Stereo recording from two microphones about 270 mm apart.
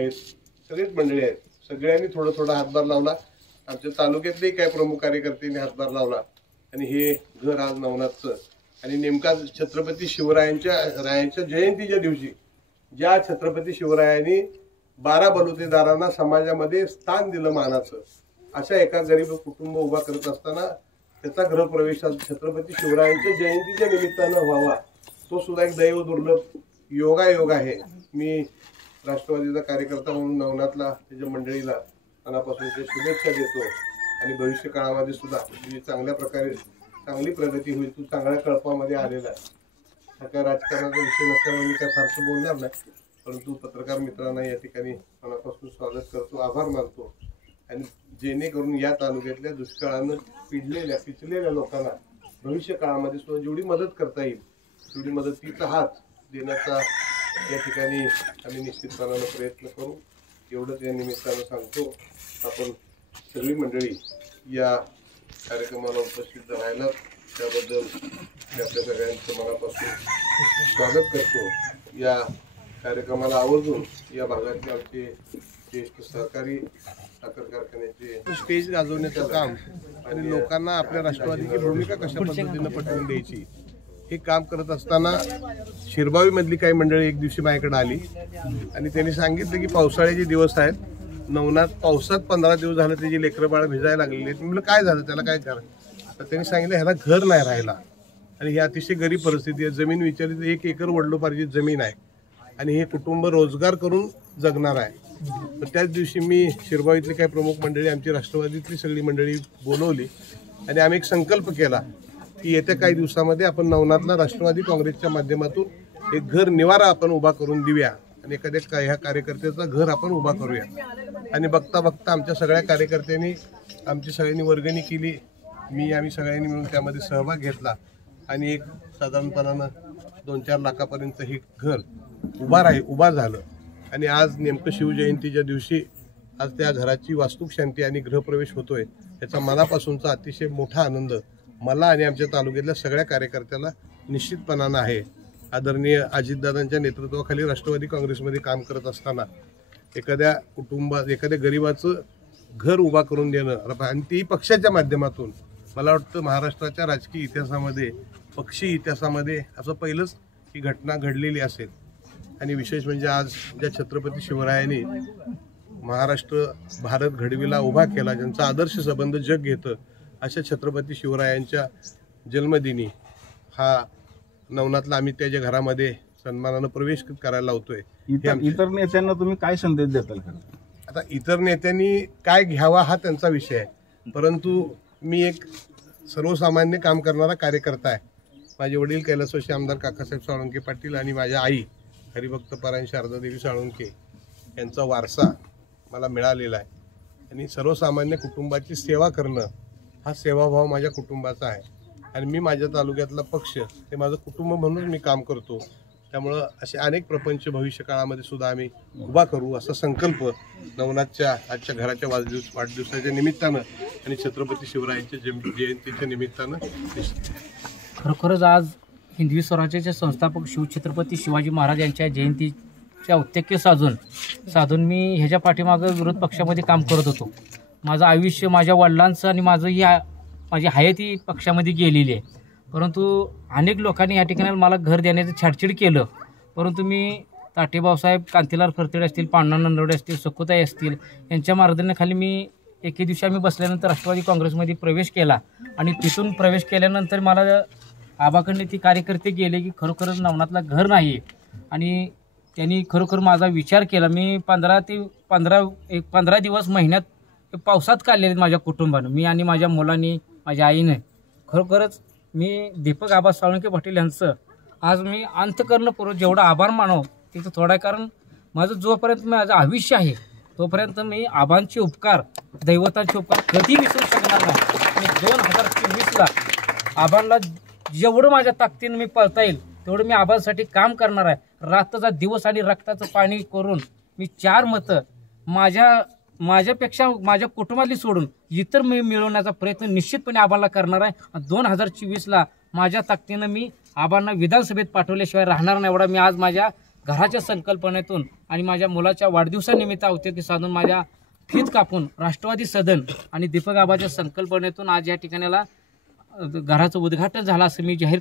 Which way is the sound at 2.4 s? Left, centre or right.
Centre.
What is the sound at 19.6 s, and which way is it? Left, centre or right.
Speech, centre.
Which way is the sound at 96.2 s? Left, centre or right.
Centre.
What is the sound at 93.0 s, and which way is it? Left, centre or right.
A man's voice, centre.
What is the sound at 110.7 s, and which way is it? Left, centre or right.
Speech, centre.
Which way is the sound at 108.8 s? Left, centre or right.
Centre.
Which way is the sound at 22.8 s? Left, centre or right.
Left.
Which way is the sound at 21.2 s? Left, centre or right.
Centre.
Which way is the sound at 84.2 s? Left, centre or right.
Centre.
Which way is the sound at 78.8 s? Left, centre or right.
Left.